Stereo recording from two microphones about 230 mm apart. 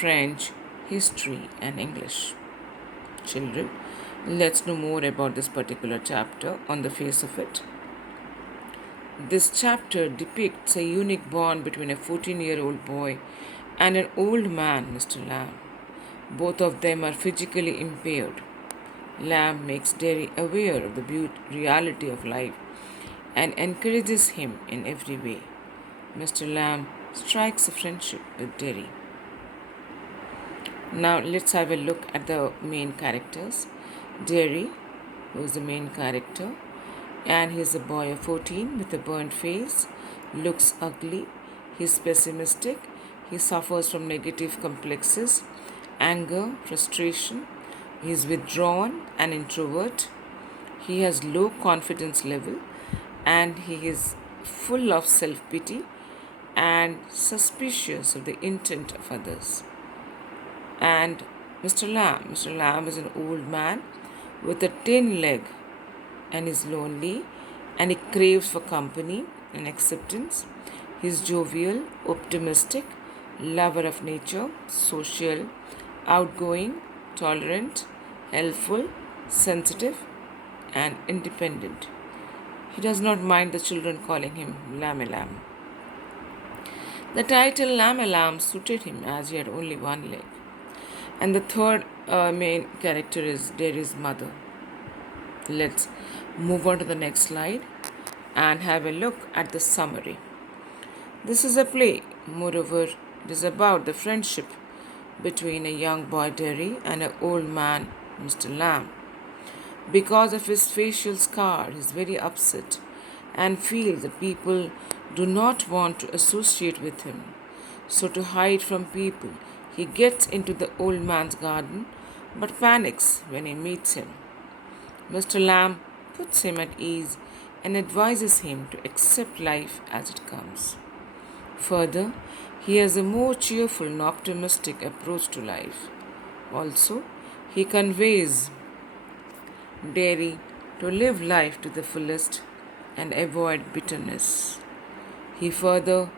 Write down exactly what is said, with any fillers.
French, history, and English. Children, let's know more about this particular chapter on the face of it. This chapter depicts a unique bond between a fourteen-year-old boy and an old man, Mister Lamb. Both of them are physically impaired. Lamb makes Derry aware of the beauty, reality of life and encourages him in every way. Mister Lamb strikes a friendship with Derry. Now let's have a look at the main characters. Derry, who is the main character, and he is a boy of fourteen with a burnt face, looks ugly, he is pessimistic, he suffers from negative complexes, anger, frustration, he is withdrawn and introvert, he has low confidence level, and he is full of self-pity and suspicious of the intent of others. And Mister Lamb, Mister Lamb is an old man with a tin leg and is lonely and he craves for company and acceptance. He is jovial, optimistic, lover of nature, social, outgoing, tolerant, helpful, sensitive, and independent. He does not mind the children calling him Lamb-a-Lamb. The title Lamb-a-Lamb suited him as he had only one leg. And the third uh, main character is Derry's mother. Let's move on to the next slide and have a look at the summary. This is a play. Moreover, it is about the friendship between a young boy Derry and an old man, Mister Lamb. Because of his facial scar, he is very upset and feels that people do not want to associate with him. So to hide from people, he gets into the old man's garden but panics when he meets him. Mister Lamb puts him at ease and advises him to accept life as it comes. Further, he has a more cheerful and optimistic approach to life. Also, he conveys Derry to live life to the fullest and avoid bitterness. He further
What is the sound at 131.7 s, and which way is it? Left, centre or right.
Speech, centre.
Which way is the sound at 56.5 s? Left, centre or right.
Left.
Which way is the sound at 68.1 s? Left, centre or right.
Centre.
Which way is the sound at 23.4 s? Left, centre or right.
Left.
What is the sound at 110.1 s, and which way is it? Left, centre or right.
Speech, centre.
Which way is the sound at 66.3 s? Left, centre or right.
Centre.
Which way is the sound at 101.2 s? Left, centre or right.
Centre.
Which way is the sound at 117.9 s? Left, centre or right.
Centre.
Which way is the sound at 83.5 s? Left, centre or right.
Left.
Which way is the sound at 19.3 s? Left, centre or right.
Left.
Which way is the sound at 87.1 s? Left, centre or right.
Left.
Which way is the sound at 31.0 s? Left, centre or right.
Left.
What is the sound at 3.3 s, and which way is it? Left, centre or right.
Speech, left.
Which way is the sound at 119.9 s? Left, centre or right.
Centre.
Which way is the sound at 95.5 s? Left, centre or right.
Left.